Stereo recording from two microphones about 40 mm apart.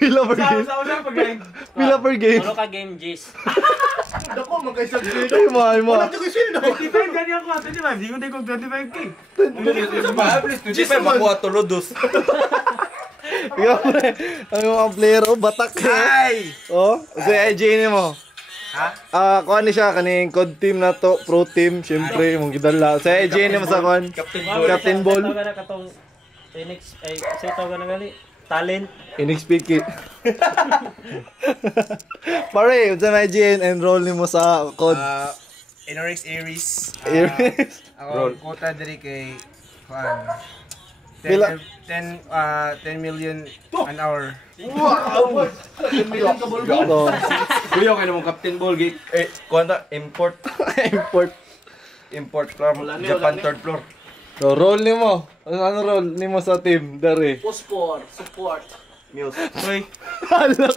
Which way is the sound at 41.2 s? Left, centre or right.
Centre.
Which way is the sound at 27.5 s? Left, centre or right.
Centre.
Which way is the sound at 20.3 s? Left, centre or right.
Centre.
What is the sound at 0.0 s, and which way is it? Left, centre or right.
A man's voice, centre.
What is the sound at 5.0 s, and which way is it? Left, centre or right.
Speech, centre.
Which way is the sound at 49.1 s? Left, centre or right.
Centre.